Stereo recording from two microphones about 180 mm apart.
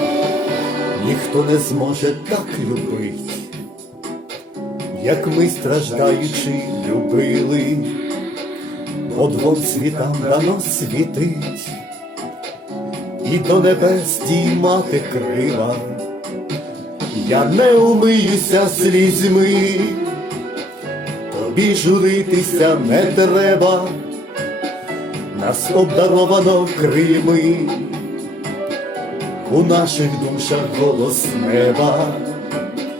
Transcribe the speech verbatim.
Ніхто не зможе так любить, як ми, страждаючи, любили, бо двом світам дано світить, і до небес діймати крила. Я не умиюся слізьми, тобі журитися не треба, нас обдаровано крильми, у наших душах голос неба.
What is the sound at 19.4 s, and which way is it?
Speech, 25° right (ahead or behind).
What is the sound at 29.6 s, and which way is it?
Speech, 25° right (ahead or behind).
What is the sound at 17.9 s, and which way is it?
Speech, 25° right (ahead or behind).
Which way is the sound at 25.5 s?
25° right (ahead or behind).